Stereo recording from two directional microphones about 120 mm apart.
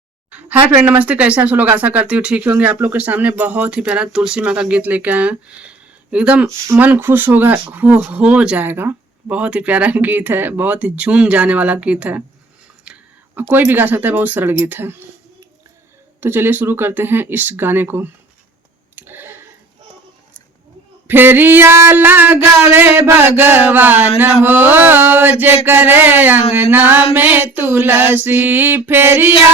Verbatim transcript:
Hi friend, नमस्ते। कैसे आप सब लोग? आशा करती हूँ ठीक होंगे। आप लोग के सामने बहुत ही प्यारा तुलसी माँ का गीत लेके आए हैं। एकदम मन खुश होगा हो, हो जाएगा। बहुत ही प्यारा गीत है, बहुत ही झूम जाने वाला गीत है। कोई भी गा सकता है, बहुत सरल गीत है। तो चलिए शुरू करते हैं इस गाने को। फेरिया लगावे भगवान हो, जे करे अंगना में तुलसी। फेरिया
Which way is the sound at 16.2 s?
20° right (ahead or behind).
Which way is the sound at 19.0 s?
15° right (ahead or behind).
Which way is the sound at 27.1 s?
20° right (ahead or behind).